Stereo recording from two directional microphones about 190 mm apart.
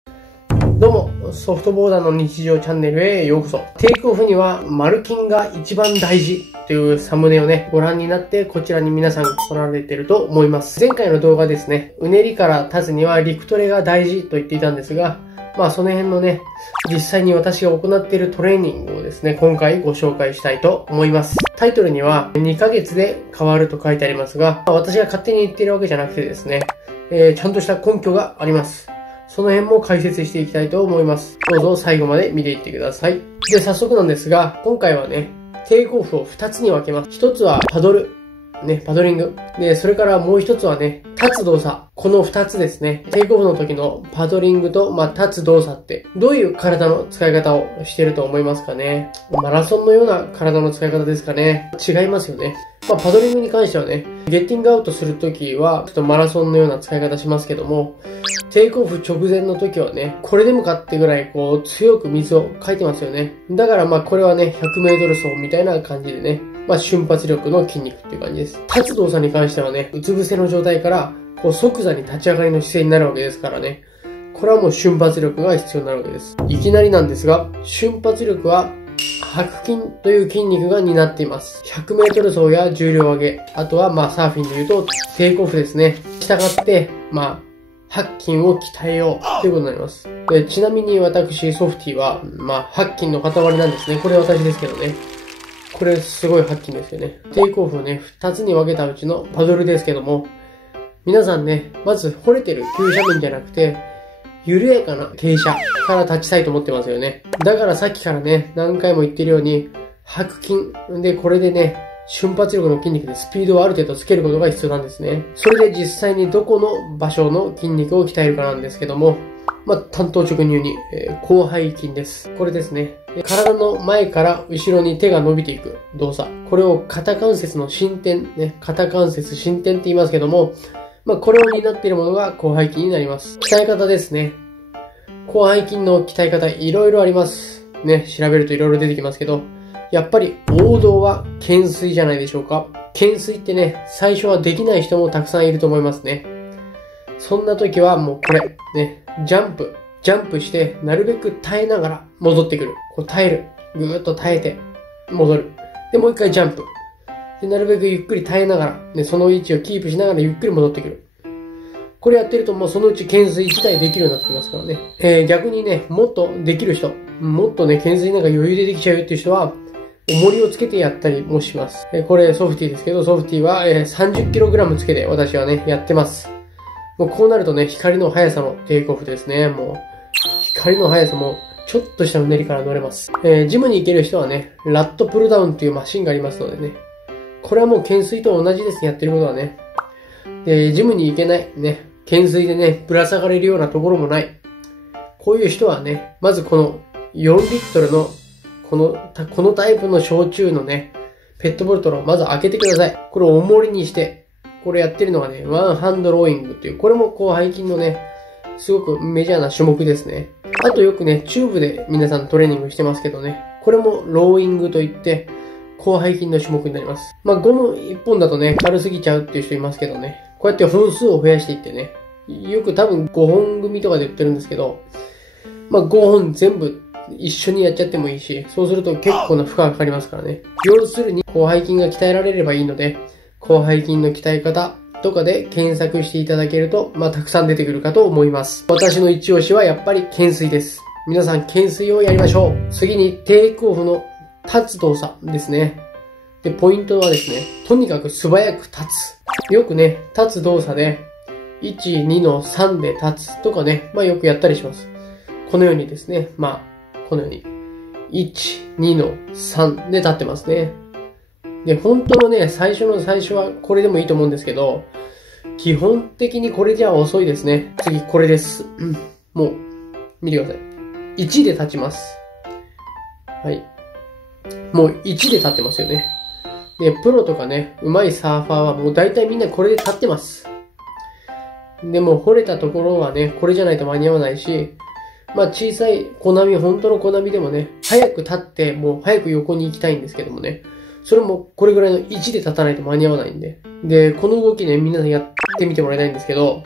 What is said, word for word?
どうも、ソフトボーダーの日常チャンネルへようこそ。テイクオフにはマルキンが一番大事というサムネをね、ご覧になってこちらに皆さん来られてると思います。前回の動画ですね、うねりから立つには陸トレが大事と言っていたんですが、まあその辺のね、実際に私が行っているトレーニングをですね、今回ご紹介したいと思います。タイトルにはにかげつで変わると書いてありますが、私が勝手に言っているわけじゃなくてですね、えー、ちゃんとした根拠があります。その辺も解説していきたいと思います。どうぞ最後まで見ていってください。で、早速なんですが、今回はね、テイクオフをふたつに分けます。ひとつはパドル。ね、パドリング。で、それからもうひとつはね、立つ動作。このふたつですね。テイクオフの時のパドリングと、まあ、立つ動作って、どういう体の使い方をしてると思いますかね。マラソンのような体の使い方ですかね。違いますよね。まあ、パドリングに関してはね、ゲッティングアウトするときは、ちょっとマラソンのような使い方しますけども、テイクオフ直前の時はね、これでもかってぐらいこう、強く水をかいてますよね。だからまあこれはね、ひゃくメートル走みたいな感じでね、まあ瞬発力の筋肉っていう感じです。立つ動作に関してはね、うつ伏せの状態から、こう即座に立ち上がりの姿勢になるわけですからね。これはもう瞬発力が必要になるわけです。いきなりなんですが、瞬発力は、白筋という筋肉が担っています。ひゃくメートル走や重量上げ、あとはまあサーフィンで言うとテイクオフですね。従って、まあ、白筋を鍛えようということになります。でちなみに私、ソフティは、まあ、白筋の塊なんですね。これ私ですけどね。これすごい白筋ですよね。テイクオフをね、二つに分けたうちのパドルですけども、皆さんね、まず掘れてる急斜面じゃなくて、緩やかな傾斜から立ちたいと思ってますよね。だからさっきからね、何回も言ってるように、白筋でこれでね、瞬発力の筋肉でスピードをある程度つけることが必要なんですね。それで実際にどこの場所の筋肉を鍛えるかなんですけども、まあ、単刀直入に、えー、広背筋です。これですね。で体の前から後ろに手が伸びていく動作。これを肩関節の伸展、ね、肩関節伸展って言いますけども、まあ、これを担っているものが広背筋になります。鍛え方ですね。広背筋の鍛え方いろいろあります。ね、調べるといろいろ出てきますけど、やっぱり王道は懸垂じゃないでしょうか。懸垂ってね、最初はできない人もたくさんいると思いますね。そんな時はもうこれ、ね、ジャンプ、ジャンプして、なるべく耐えながら戻ってくる。こう耐える。ぐーっと耐えて、戻る。で、もう一回ジャンプ。で、なるべくゆっくり耐えながら、ね、その位置をキープしながらゆっくり戻ってくる。これやってるともうそのうち懸垂自体できるようになってきますからね。えー、逆にね、もっとできる人、もっとね、懸垂なんか余裕でできちゃうっていう人は、重りをつけてやったりもします。えー、これソフティですけど、ソフティは、えー、さんじゅっキログラム つけて私はね、やってます。もうこうなるとね、光の速さのテイクオフですね。もう、光の速さも、ちょっとしたうねりから乗れます。えー、ジムに行ける人はね、ラットプルダウンっていうマシンがありますのでね。これはもう懸垂と同じですね、やってることはね。で、ジムに行けない、ね、懸垂でね、ぶら下がれるようなところもない。こういう人はね、まずこのよんリットルの、この、このタイプの焼酎のね、ペットボトルをまず開けてください。これを重りにして、これやってるのがね、ワンハンドローイングっていう、これも広背筋のね、すごくメジャーな種目ですね。あとよくね、チューブで皆さんトレーニングしてますけどね、これもローイングといって、広背筋の種目になります。まあ、ゴム一本だとね、軽すぎちゃうっていう人いますけどね、こうやって本数を増やしていってね、よく多分ごほん組とかで売ってるんですけど、まあ、ごほん全部一緒にやっちゃってもいいし、そうすると結構な負荷がかかりますからね。要するに広背筋が鍛えられればいいので、広背筋の鍛え方とかで検索していただけると、まあ、たくさん出てくるかと思います。私の一押しはやっぱり懸垂です。皆さん懸垂をやりましょう。次にテイクオフの立つ動作ですね。で、ポイントはですね、とにかく素早く立つ。よくね、立つ動作で、いち、にのさんで立つとかね、まあよくやったりします。このようにですね、まあ、このように、いち、にのさんで立ってますね。で、本当のね、最初の最初はこれでもいいと思うんですけど、基本的にこれじゃ遅いですね。次、これです。うん。もう、見てください。いちで立ちます。はい。もういちで立ってますよね。で、プロとかね、上手いサーファーはもう大体みんなこれで立ってます。でも、掘れたところはね、これじゃないと間に合わないし、まあ小さい小波、本当の小波でもね、早く立って、もう早く横に行きたいんですけどもね、それもこれぐらいのいちで立たないと間に合わないんで。で、この動きね、皆さんやってみてもらいたいんですけど、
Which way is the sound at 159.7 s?
25° left (ahead or behind).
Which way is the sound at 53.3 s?
20° left (ahead or behind).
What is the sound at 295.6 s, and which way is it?
Speech, 20° left (ahead or behind).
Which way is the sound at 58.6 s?
20° left (ahead or behind).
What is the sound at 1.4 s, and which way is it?
Speech, 15° left (ahead or behind).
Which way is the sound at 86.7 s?
20° left (ahead or behind).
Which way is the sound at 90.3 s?
20° left (ahead or behind).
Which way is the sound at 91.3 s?
25° left (ahead or behind).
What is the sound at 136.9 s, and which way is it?
Speech, 20° left (ahead or behind).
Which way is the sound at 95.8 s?
25° left (ahead or behind).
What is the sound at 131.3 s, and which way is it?
Speech, centre (ahead or behind).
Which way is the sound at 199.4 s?
20° left (ahead or behind).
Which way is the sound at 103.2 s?
20° left (ahead or behind).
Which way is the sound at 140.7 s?
25° left (ahead or behind).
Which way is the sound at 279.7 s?
Centre (ahead or behind).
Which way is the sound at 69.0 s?
20° left (ahead or behind).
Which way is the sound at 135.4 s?
20° left (ahead or behind).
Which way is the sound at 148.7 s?
20° left (ahead or behind).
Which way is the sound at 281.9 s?
20° left (ahead or behind).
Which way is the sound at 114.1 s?
20° left (ahead or behind).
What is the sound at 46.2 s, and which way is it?
Speech, 20° left (ahead or behind).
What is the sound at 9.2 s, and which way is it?
Speech, centre (ahead or behind).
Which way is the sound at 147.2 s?
20° left (ahead or behind).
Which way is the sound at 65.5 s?
20° left (ahead or behind).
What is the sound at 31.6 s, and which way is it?
Speech, 15° left (ahead or behind).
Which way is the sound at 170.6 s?
20° left (ahead or behind).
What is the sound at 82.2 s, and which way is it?
Speech, 20° left (ahead or behind).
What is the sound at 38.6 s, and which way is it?
Speech, 20° left (ahead or behind).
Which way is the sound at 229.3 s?
20° left (ahead or behind).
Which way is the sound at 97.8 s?
25° left (ahead or behind).